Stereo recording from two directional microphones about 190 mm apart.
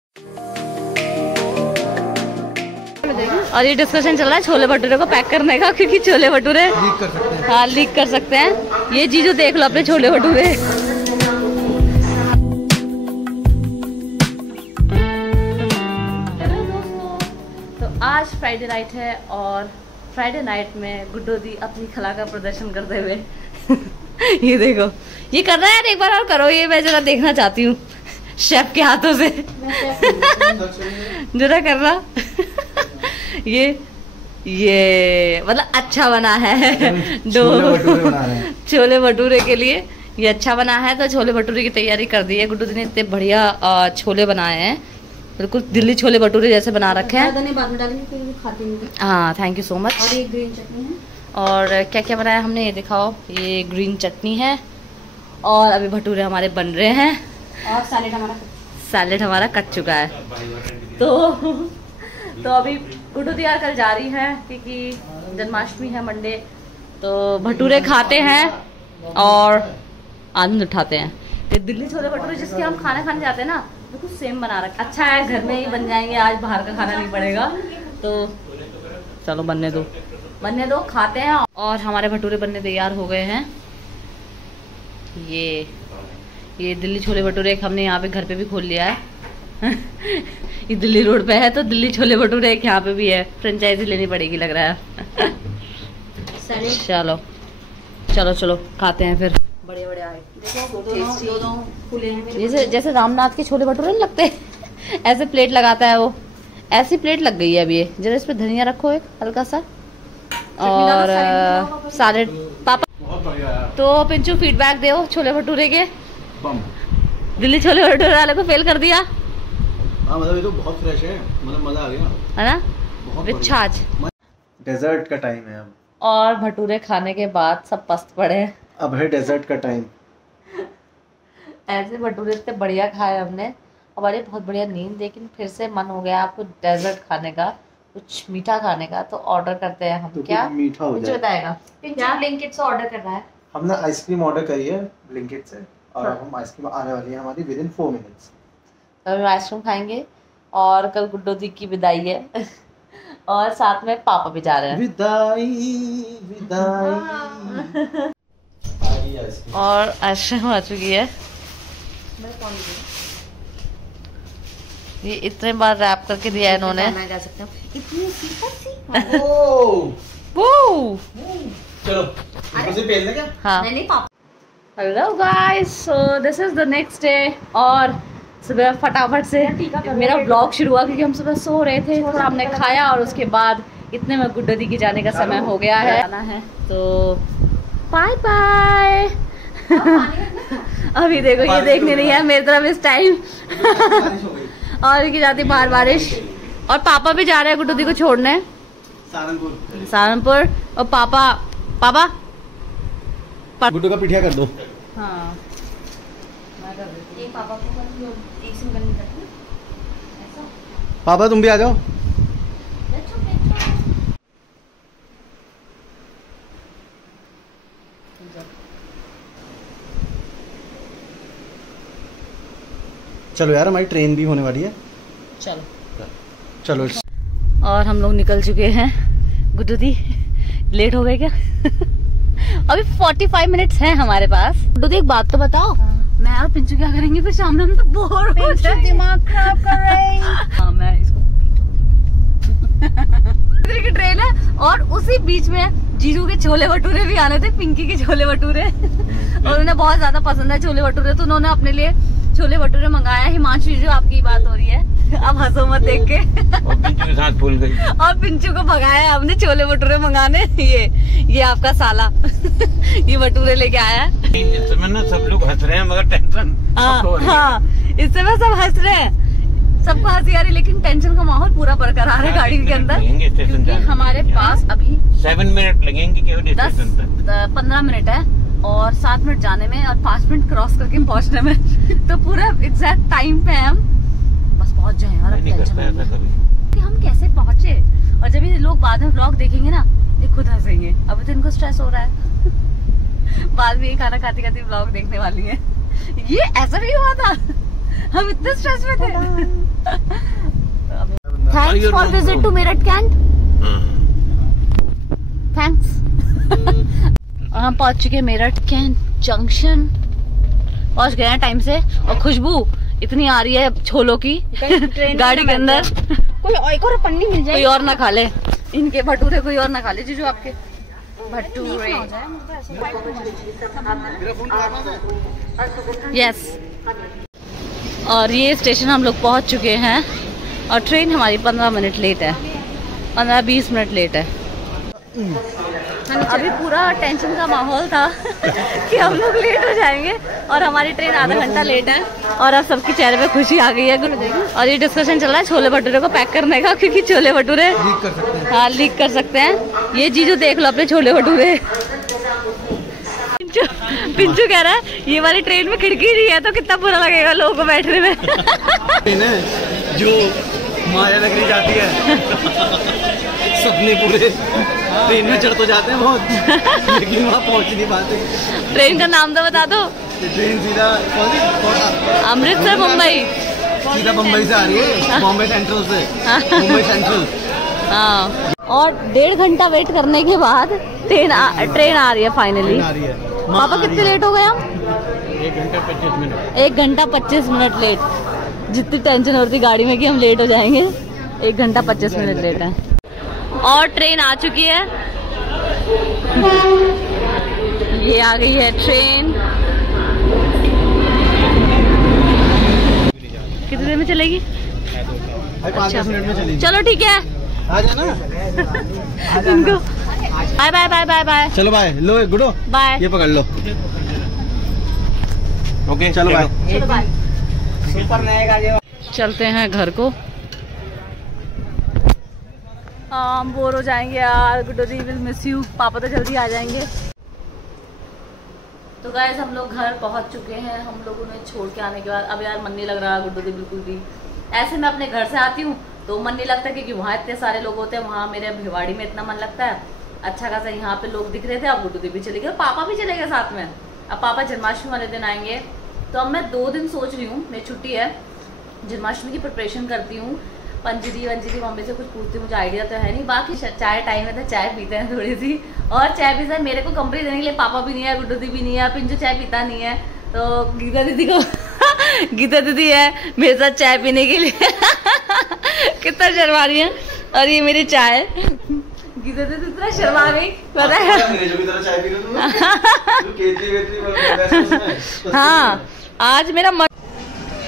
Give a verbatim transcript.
और ये डिस्कशन चल रहा है छोले भटूरे को पैक करने का, क्योंकि छोले भटूरे लीक कर सकते हैं। हाँ लीक कर सकते हैं। ये चीज़ देख लो अपने छोले भटूरे। हेलो दोस्तों, तो आज फ्राइडे नाइट है और फ्राइडे नाइट में गुड्डो दी अपनी खला का प्रदर्शन करते हुए ये देखो, ये कर रहा है यार, एक बार और करो, ये मैं जरा देखना चाहती हूँ शेफ के हाथों से जरा कर रहा ये ये मतलब अच्छा बना है। दो छोले भटूरे के लिए ये अच्छा बना है, तो छोले भटूरे की तैयारी कर दी है गुड्डू दी ने। इतने बढ़िया छोले बनाए हैं, बिल्कुल दिल्ली छोले भटूरे जैसे बना रखे हैं। बाद में डालेंगे, खाते हैं। हाँ थैंक यू सो मच। और एक ग्रीन चटनी है। और क्या क्या बनाया हमने ये दिखाओ। ये ग्रीन चटनी है और अभी भटूरे हमारे बन रहे हैं और सैलेड हमारा सैलेड हमारा कट चुका है। तो तो अभी गुड्डू दी यार कल जा रही है क्योंकि जन्माष्टमी है मंडे, तो भटूरे खाते हैं और आनंद उठाते हैं। ये दिल्ली छोले भटूरे जिसके हम खाना खाने जाते हैं ना, बिल्कुल सेम बना रखा। अच्छा है घर में ही बन जाएंगे, आज बाहर का खाना नहीं पड़ेगा। तो चलो बनने दो बनने दो खाते हैं। और हमारे भटूरे बनने तैयार हो गए हैं। ये ये दिल्ली छोले भटूरे एक हमने यहाँ पे घर पे भी खोल लिया है ये दिल्ली रोड पे है, तो दिल्ली छोले भटूरे एक यहाँ पे भी है। फ्रेंचाइजी लेनी पड़ेगी लग रहा है चलो चलो चलो खाते हैं फिर। बड़े बड़े आए जैसे जैसे रामनाथ के छोले भटूरे नहीं लगते ऐसे प्लेट लगाता है वो, ऐसी प्लेट लग गई है अभी। ये जरा इस पे धनिया रखो एक हल्का सा और सैलेड। पापा तो पिंचू फीडबैक दो छोले भटूरे के। दिल्ली छोले भटूरे वाले को फेल कर दिया। हाँ मतलब ये तो बहुत फ्रेश है, मतलब मजा आ गया है ना, विद छाछ। डेजर्ट का टाइम है अब, और भटूरे खाने के बाद सब पस्त पड़े हैं। अब है डेजर्ट का टाइम। ऐसे भटूरे इतने बढ़िया खाए हमने, हमारे बहुत बढ़िया नींद, लेकिन फिर से मन हो गया आपको डेजर्ट खाने का, कुछ मीठा खाने का। तो ऑर्डर करते हैं हम। तो क्या मीठा हो जाए बताएगा क्या? ब्लिंकिट से ऑर्डर कर रहा है। हमने आइसक्रीम ऑर्डर करी है ब्लिंकिट से, और हाँ। हम आइसक्रीम आने वाली है हमारी विद इन फोर मिनट्स। तो हम आइसक्रीम खाएंगे और कल गुड्डो दी की विदाई है और साथ में पापा भी जा रहे हैं। विदाई विदाई और आइसक्रीम आ चुकी है। ये इतने बार रैप करके दिया है इन्होंने। Hello guys, so this is the next day. और सुबह फटाफट से मेरा ब्लॉग शुरू हुआ क्योंकि हम सुबह सो रहे थे, थोड़ा हमने खाया और उसके बाद इतने में गुड्डो दी की जाने का समय हो गया है। है तो बाय बाय। अभी देखो ये देखने नहीं है मेरी तरफ इस टाइम और की जाती बाहर बारिश। और पापा भी जा रहे हैं गुड्डो दी को छोड़ने सहारनपुर सहारनपुर और पापा पापा गुड्डो का पिठिया कर दो। हाँ मैं कर देती हूं। पापा को एक सिंगल नहीं करती ऐसा। पापा तुम भी आ जाओ। चलो यार हमारी ट्रेन भी होने वाली है। चलो चलो। और हम लोग निकल चुके हैं। गुड्डू दी लेट हो गए क्या? अभी पैंतालीस मिनट्स हैं हमारे पास। गुड्डू दी एक बात तो बताओ। हाँ। मैं और पिंचू क्या करेंगे फिर शाम में? हम तो बोर हो जाएंगे, दिमाग खराब कर रहे हैं। हाँ मैं इसको की ट्रेन है और उसी बीच में जीजू के छोले भटूरे भी आने थे, पिंकी के छोले भटूरे। और उन्हें बहुत ज्यादा पसंद है छोले भटूरे, तो उन्होंने अपने लिए छोले भटूरे मंगाया। हिमांशु जो आपकी बात हो रही है, अब हंसो मत देख के। और पिंचू के साथ भूल गई और पिंचू को भगाया हमने छोले भटूरे मंगाने। ये ये आपका साला ये भटूरे लेके आया है। इस समय ना सब लोग हंस रहे हैं मगर टेंशन हाँ हाँ इस समय सब हंस रहे हैं, सबको हंसी आ रही, लेकिन टेंशन का माहौल पूरा बरकरार है गाड़ी के अंदर, क्योंकि हमारे पास अभी सेवन मिनट लगेंगे केवल स्टेशन तक, पंद्रह मिनट है और सात मिनट जाने में और पाँच मिनट क्रॉस करके पहुंचने में, तो पूरा एग्जैक्ट टाइम पे हम बस पहुंच जाए। और कि हम कैसे पहुंचे, और जब ये लोग बाद में व्लॉग देखेंगे ना ये खुद हंसेंगे, अभी तो इनको स्ट्रेस हो रहा है बाद में ये खाना खाती खाती व्लॉग देखने वाली है। ये ऐसा भी हुआ था, हम इतने स्ट्रेस में थे। Thanks for visit to Meerut cantt, thanks. हम पहुंच चुके मेरठ कैंट जंक्शन, पहुंच गए हैं टाइम से। और खुशबू इतनी आ रही है छोलों की गाड़ी के अंदर, कोई एक और पन्नी मिल जाए, कोई और ना खा ले इनके भटूरे, कोई और ना खा ले जीजू आपके भटूरे। यस, और ये स्टेशन हम लोग पहुंच चुके हैं और ट्रेन हमारी पंद्रह मिनट लेट है, पंद्रह बीस मिनट लेट है। अभी पूरा टेंशन का माहौल था कि हम लोग लेट हो जाएंगे और हमारी ट्रेन आधा घंटा लेट है, और अब सबके चेहरे पे खुशी आ गई है। और ये डिस्कशन चल रहा है छोले भटूरे को पैक करने का, क्योंकि छोले भटूरे लीक कर सकते हैं। हाँ लीक कर सकते हैं। ये जीजू देख लो अपने छोले भटूरे। पिंचू पिंचू कह रहा है ये वाली ट्रेन में खिड़की नहीं है तो कितना बुरा लगेगा लोगों को बैठने में। जो माया नगरी जाती है सपने पूरे ट्रेन में चढ़ तो जाते हैं बहुत, लेकिन वहाँ पहुँच नहीं पाते। ट्रेन का नाम तो बता दो। ट्रेन सीधा अमृतसर मुंबई, सीधा मुंबई से आ रही है, बॉम्बे सेंट्रल से, मुंबई सेंट्रल। हाँ, और डेढ़ घंटा वेट करने के बाद ट्रेन आ, ट्रेन आ रही है फाइनली। पापा कितने लेट हो गए हम? एक घंटा पच्चीस मिनट एक घंटा पच्चीस मिनट लेट। जितनी टेंशन होती गाड़ी में कि हम लेट हो जाएंगे, एक घंटा पच्चीस मिनट लेट है। और ट्रेन आ चुकी है, ये आ गई है ट्रेन। कितनी देर में चलेगी? अच्छा मिनट में चलेगी। चलो ठीक है, आ जाना। इनको bye bye bye bye bye. चलो बाय, लो गुडो बाय, ये पकड़ लो। ओके चलो बाय, चलो बाय। चलते हैं घर को। हाँ हम बोर हो जाएंगे यार, गुड्डो जी विल मिस यू। पापा तो जल्दी आ जाएंगे। तो गाइस हम लोग घर पहुंच चुके हैं। हम लोगों ने छोड़ के आने के बाद अब यार मन नहीं लग रहा गुड्डो जी बिल्कुल भी। ऐसे मैं अपने घर से आती हूँ तो मन नहीं लगता, क्योंकि वहाँ इतने सारे लोग होते हैं, वहाँ मेरे भिवाड़ी में इतना मन लगता है। अच्छा खासा यहाँ पे लोग दिख रहे थे, अब गुड्डो जी भी चले गए, पापा भी चले गए साथ में। अब पापा जन्माष्टमी वाले दिन आएंगे, तो अब मैं दो दिन सोच रही हूँ, मेरी छुट्टी है, जन्माष्टमी की प्रिपरेशन करती हूँ। पंजरी वंजरी मम्मी से कुछ पूछती हूँ, मुझे आइडिया तो है नहीं। बाकी चाय टाइम है तो चाय पीते हैं थोड़ी सी, और चाय पीते हैं। मेरे को कंपनी देने के लिए पापा भी नहीं है, गुड्डू दी भी नहीं है, पिंचू चाय पीता नहीं है, तो गीता दीदी को गीता दीदी है मेरे साथ चाय पीने के लिए। कितना शर्मा रही है। और ये मेरी चाय, गीता दीदी इतना शर्मा रही पता है। हाँ आज मेरा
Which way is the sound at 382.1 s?
10° left (ahead or behind).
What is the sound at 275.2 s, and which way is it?
A man's voice, 35° right (ahead or behind).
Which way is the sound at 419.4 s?
5° right (ahead or behind).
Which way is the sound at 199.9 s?
5° left (ahead or behind).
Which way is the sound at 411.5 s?
50° left (ahead or behind).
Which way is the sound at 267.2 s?
15° left (ahead or behind).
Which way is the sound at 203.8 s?
35° right (ahead or behind).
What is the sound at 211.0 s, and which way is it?
A man's voice, centre (ahead or behind).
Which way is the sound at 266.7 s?
30° left (ahead or behind).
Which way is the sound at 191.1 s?
10° left (ahead or behind).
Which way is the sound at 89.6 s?
10° left (ahead or behind).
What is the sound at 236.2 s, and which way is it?
Speech, 5° left (ahead or behind).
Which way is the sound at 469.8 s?
5° left (ahead or behind).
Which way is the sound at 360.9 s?
20° left (ahead or behind).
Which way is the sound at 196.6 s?
5° right (ahead or behind).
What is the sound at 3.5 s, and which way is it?
A woman's voice, centre (ahead or behind).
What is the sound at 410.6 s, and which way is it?
Speech, 5° right (ahead or behind).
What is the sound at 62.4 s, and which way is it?
A woman's voice, 10° left (ahead or behind).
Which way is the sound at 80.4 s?
10° left (ahead or behind).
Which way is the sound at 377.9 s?
5° left (ahead or behind).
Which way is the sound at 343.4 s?
15° right (ahead or behind).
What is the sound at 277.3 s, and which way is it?
Speech, centre (ahead or behind).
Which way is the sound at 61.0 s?
30° left (ahead or behind).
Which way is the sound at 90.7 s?
20° left (ahead or behind).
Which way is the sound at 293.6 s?
Centre (ahead or behind).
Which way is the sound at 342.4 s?
10° left (ahead or behind).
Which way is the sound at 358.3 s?
20° left (ahead or behind).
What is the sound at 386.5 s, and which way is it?
A woman's voice, 20° left (ahead or behind).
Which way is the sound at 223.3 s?
20° right (ahead or behind).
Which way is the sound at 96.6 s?
15° left (ahead or behind).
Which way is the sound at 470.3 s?
20° left (ahead or behind).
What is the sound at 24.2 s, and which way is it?
Speech, 10° right (ahead or behind).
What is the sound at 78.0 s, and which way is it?
Speech, 45° left (ahead or behind).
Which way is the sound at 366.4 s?
5° left (ahead or behind).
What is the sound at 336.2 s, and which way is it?
A woman's voice, 10° left (ahead or behind).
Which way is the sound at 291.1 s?
Centre (ahead or behind).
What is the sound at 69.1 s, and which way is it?
A woman's voice, 20° left (ahead or behind).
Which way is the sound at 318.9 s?
10° left (ahead or behind).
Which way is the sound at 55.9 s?
Centre (ahead or behind).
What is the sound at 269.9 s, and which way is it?
Speech, 5° left (ahead or behind).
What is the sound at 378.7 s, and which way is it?
A woman's voice, 25° left (ahead or behind).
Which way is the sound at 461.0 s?
35° left (ahead or behind).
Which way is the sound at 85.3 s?
5° left (ahead or behind).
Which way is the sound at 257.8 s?
Centre (ahead or behind).